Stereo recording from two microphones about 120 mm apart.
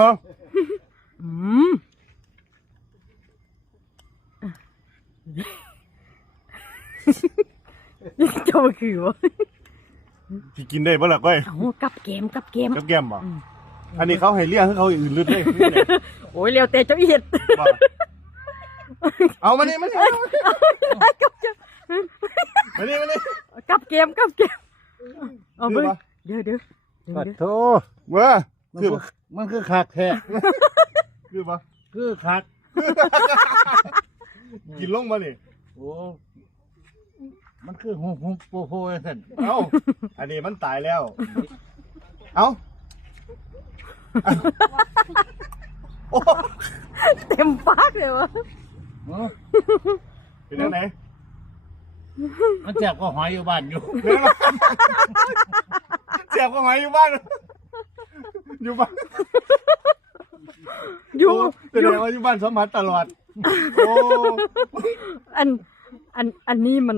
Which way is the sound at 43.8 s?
20° left (ahead or behind).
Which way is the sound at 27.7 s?
35° right (ahead or behind).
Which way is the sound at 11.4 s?
15° left (ahead or behind).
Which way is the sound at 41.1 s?
25° left (ahead or behind).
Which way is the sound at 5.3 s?
15° left (ahead or behind).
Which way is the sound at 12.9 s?
30° right (ahead or behind).